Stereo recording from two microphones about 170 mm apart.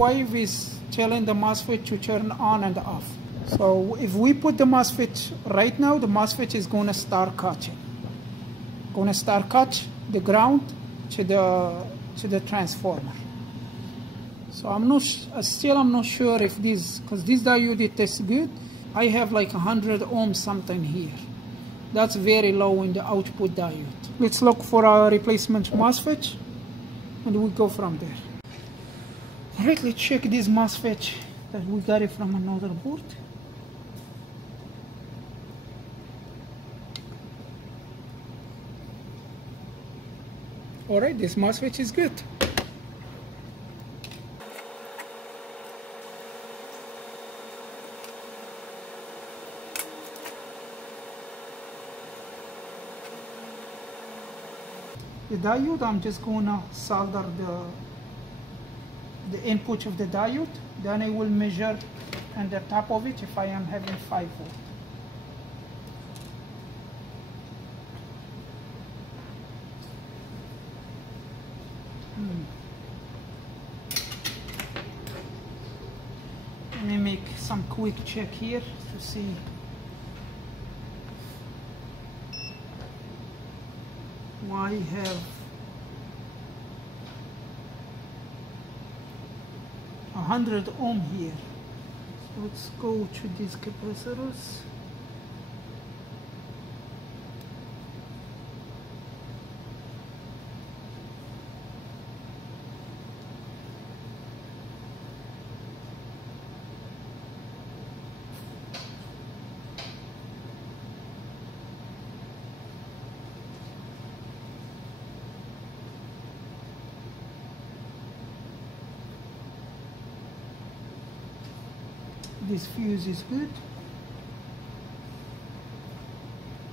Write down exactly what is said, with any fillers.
Wave is telling the MOSFET to turn on and off. So if we put the MOSFET right now, the MOSFET is going to start cutting. Going to start cut the ground to the to the transformer. So I'm not still I'm not sure if this, because this diode tests good. I have like one hundred ohms something here. That's very low in the output diode. Let's look for our replacement MOSFET and we go from there. Alright, let's check this MOSFET that we got it from another board. Alright, this MOSFET is good. The diode, I'm just going to solder the the input of the diode, then I will measure on the top of it if I am having five volt. Hmm. Let me make some quick check here to see. Why have one hundred ohm here? So let's go to these capacitors. This fuse is good.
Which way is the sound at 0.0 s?
25° right (ahead or behind).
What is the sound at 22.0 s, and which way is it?
A man's voice, 30° right (ahead or behind).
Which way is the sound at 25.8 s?
30° right (ahead or behind).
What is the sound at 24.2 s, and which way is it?
Speech, 15° right (ahead or behind).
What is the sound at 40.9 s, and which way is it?
Speech, 60° right (ahead or behind).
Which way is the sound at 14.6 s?
25° right (ahead or behind).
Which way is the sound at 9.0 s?
25° right (ahead or behind).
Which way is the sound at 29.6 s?
60° right (ahead or behind).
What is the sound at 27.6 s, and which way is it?
A man's voice, 25° right (ahead or behind).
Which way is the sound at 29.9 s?
40° right (ahead or behind).